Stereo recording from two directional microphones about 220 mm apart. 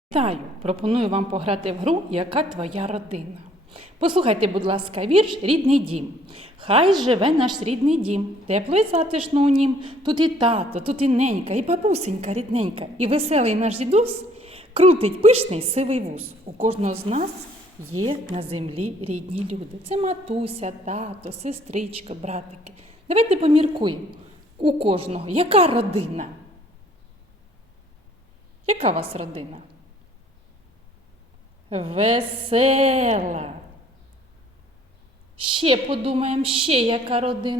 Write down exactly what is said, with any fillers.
Вітаю! Пропоную вам пограти в гру «Яка твоя родина?». Послухайте, будь ласка, вірш «Рідний дім». Хай живе наш рідний дім, тепло й затишно у нім. Тут і тато, тут і ненька, і бабусенька рідненька, і веселий наш дідусь крутить пишний сивий вус. У кожного з нас є на землі рідні люди. Це матуся, тато, сестричка, братики. Давайте поміркуємо у кожного. Яка родина? Яка у вас родина? Весела. Ще подумаємо, ще яка родина.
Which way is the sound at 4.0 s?
25° right (ahead or behind).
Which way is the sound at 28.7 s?
25° right (ahead or behind).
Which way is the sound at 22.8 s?
25° right (ahead or behind).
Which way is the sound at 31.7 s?
25° right (ahead or behind).